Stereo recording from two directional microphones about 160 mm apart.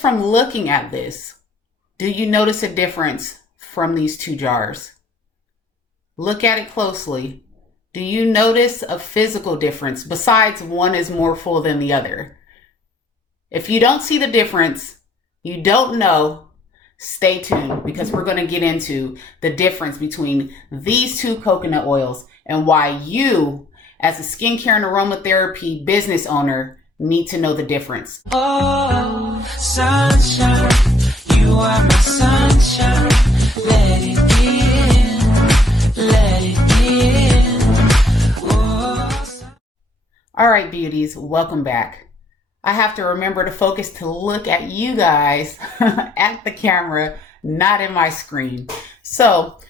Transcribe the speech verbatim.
From looking at this, do you notice a difference from these two jars? Look at it closely. Do you notice a physical difference besides one is more full than the other? If you don't see the difference, you don't know, stay tuned because we're going to get into the difference between these two coconut oils and why you, as a skincare and aromatherapy business owner, need to know the difference. Oh, sunshine, you are my sunshine. Let it in, let it in. Oh. All right, beauties, welcome back. I have to remember to focus to look at you guys at the camera, not in my screen. So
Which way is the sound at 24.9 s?
15° left (ahead or behind).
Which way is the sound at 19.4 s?
15° left (ahead or behind).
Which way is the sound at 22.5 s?
15° left (ahead or behind).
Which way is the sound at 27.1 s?
15° left (ahead or behind).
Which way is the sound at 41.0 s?
15° left (ahead or behind).